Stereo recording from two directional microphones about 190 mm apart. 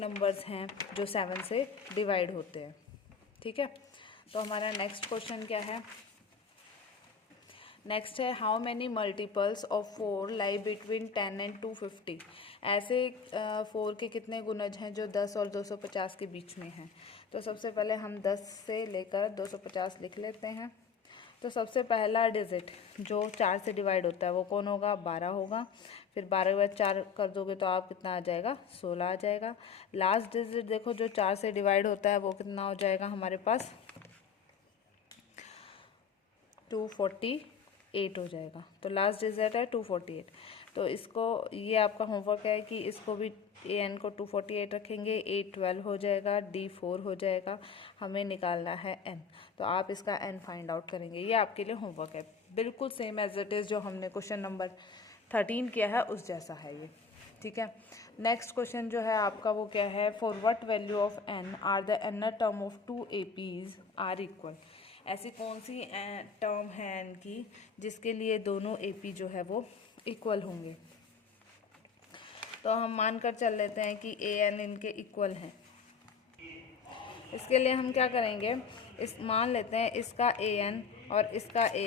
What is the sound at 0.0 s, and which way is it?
Speech, 30° left (ahead or behind).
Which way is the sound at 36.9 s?
25° left (ahead or behind).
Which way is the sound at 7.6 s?
30° left (ahead or behind).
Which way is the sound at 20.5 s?
20° left (ahead or behind).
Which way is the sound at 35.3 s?
35° left (ahead or behind).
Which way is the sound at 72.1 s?
30° left (ahead or behind).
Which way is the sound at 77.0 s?
35° left (ahead or behind).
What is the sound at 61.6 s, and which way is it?
A woman's voice, 25° left (ahead or behind).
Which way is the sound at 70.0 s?
25° left (ahead or behind).